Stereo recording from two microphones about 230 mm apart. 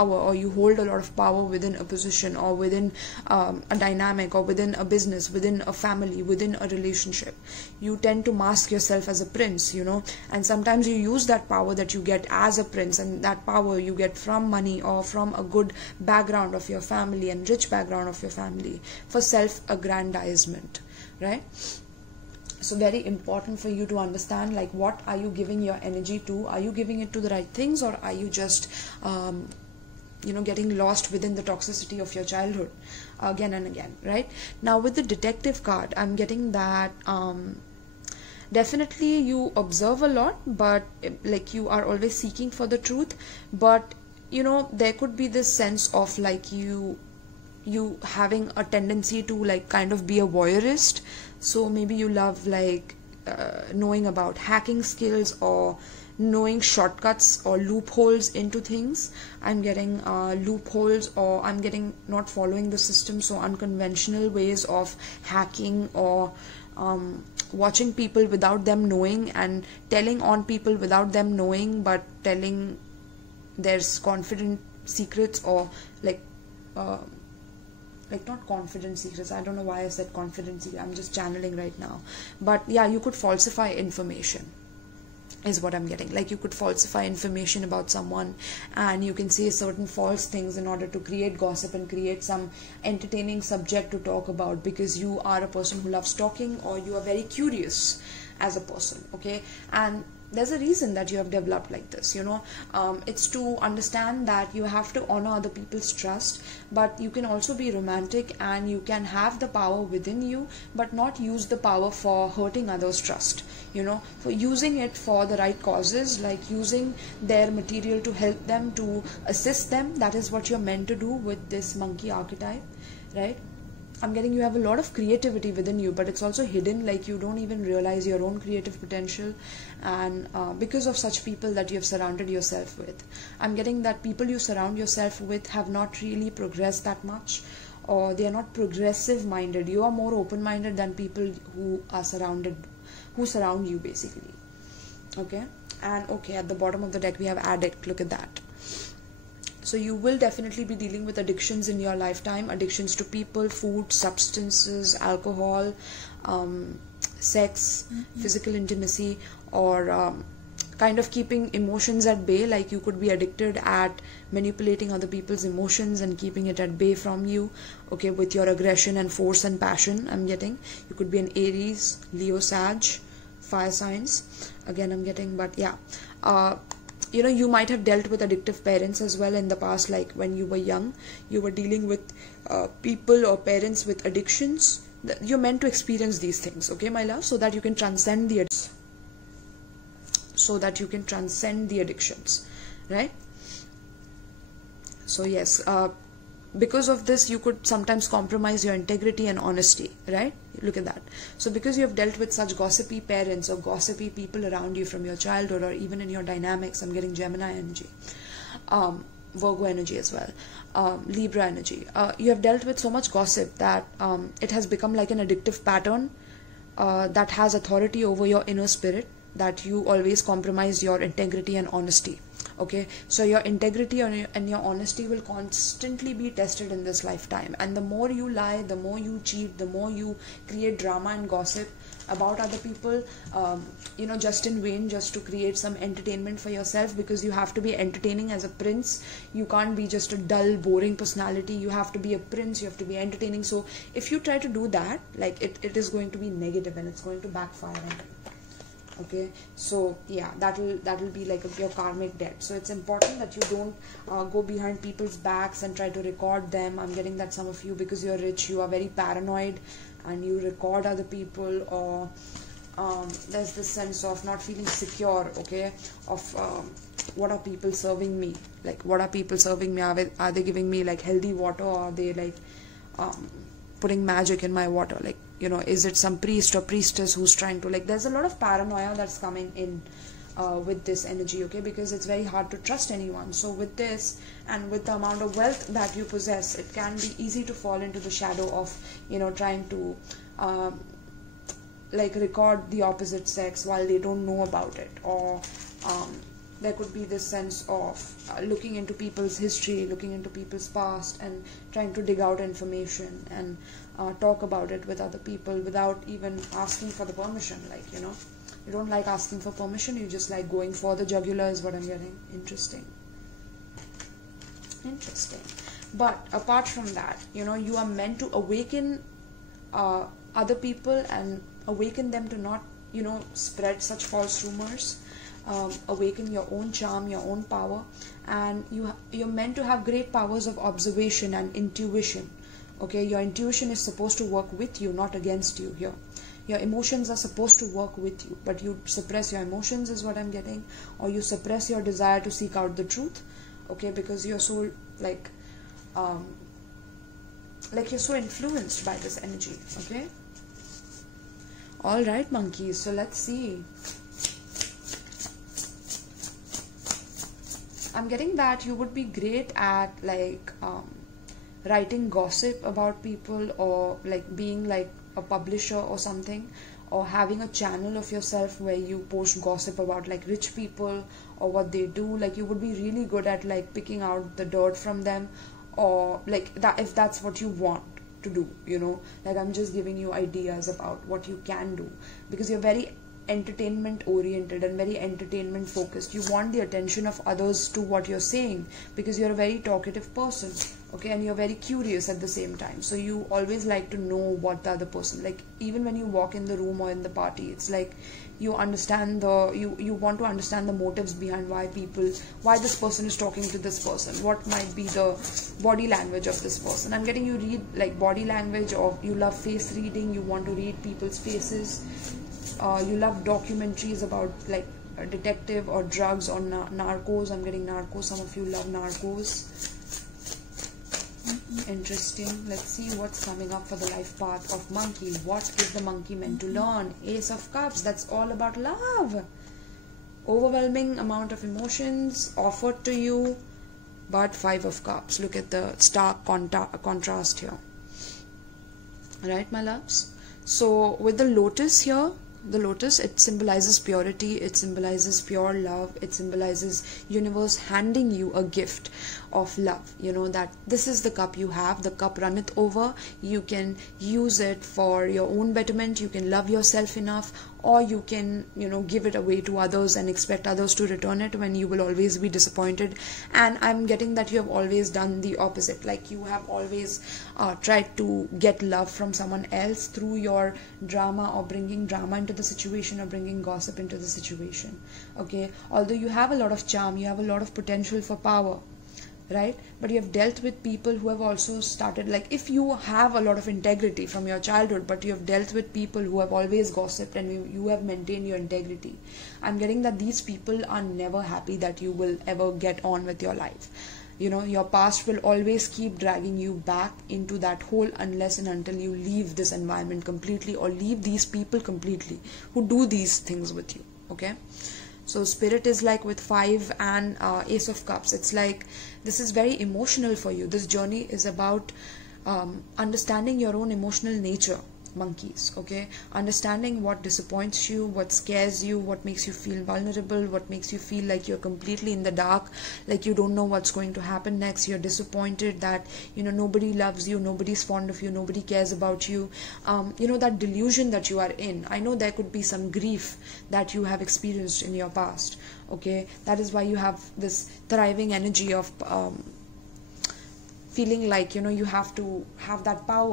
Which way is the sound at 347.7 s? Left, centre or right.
Left.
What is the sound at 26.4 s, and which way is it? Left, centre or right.
Speech, left.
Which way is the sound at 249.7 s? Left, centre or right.
Left.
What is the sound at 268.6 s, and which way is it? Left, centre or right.
A woman's voice, left.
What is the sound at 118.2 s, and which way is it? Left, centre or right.
A woman's voice, left.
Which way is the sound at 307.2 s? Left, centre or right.
Left.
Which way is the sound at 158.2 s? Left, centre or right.
Left.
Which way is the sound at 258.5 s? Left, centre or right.
Left.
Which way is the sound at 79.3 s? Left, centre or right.
Left.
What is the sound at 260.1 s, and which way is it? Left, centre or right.
A woman's voice, left.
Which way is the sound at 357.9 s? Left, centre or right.
Left.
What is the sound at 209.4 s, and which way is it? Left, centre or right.
A woman's voice, left.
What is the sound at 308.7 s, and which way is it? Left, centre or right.
A woman's voice, left.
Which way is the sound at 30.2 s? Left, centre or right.
Left.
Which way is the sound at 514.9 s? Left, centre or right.
Left.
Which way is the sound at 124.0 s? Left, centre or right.
Left.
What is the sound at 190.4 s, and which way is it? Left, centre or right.
A woman's voice, left.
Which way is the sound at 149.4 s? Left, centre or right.
Left.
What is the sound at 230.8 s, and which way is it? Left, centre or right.
Speech, left.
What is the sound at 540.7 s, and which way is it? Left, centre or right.
Speech, left.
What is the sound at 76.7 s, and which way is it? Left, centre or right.
Speech, left.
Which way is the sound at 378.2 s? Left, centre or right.
Left.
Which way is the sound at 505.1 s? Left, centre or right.
Left.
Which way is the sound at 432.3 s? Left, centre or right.
Left.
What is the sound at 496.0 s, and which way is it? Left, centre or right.
A woman's voice, left.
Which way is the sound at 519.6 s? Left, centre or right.
Left.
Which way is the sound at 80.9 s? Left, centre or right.
Left.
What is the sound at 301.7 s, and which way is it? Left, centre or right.
Speech, left.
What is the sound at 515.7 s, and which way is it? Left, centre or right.
A woman's voice, left.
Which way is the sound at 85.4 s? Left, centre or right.
Left.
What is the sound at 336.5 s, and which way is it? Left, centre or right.
Speech, left.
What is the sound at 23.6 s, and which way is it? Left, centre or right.
Speech, left.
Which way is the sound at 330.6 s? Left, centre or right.
Left.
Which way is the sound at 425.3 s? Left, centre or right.
Left.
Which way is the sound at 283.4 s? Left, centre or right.
Left.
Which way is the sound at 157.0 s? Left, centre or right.
Left.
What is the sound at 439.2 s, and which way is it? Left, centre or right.
A woman's voice, left.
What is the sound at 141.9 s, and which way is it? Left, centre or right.
A woman's voice, left.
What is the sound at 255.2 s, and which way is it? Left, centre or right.
A woman's voice, left.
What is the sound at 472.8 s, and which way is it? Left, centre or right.
A woman's voice, left.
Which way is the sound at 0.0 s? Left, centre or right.
Left.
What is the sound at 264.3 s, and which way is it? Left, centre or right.
A woman's voice, left.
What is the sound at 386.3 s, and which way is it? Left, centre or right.
A woman's voice, left.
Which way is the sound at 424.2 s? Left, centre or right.
Left.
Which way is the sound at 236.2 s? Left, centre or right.
Left.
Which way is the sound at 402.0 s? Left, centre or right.
Left.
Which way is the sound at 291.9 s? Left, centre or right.
Left.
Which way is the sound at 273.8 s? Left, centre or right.
Left.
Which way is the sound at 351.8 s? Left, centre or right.
Left.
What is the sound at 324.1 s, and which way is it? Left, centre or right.
A woman's voice, left.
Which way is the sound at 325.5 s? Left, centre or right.
Left.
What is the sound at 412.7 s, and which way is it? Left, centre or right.
A woman's voice, left.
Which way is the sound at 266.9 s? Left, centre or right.
Left.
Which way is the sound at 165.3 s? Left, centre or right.
Left.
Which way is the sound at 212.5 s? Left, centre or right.
Left.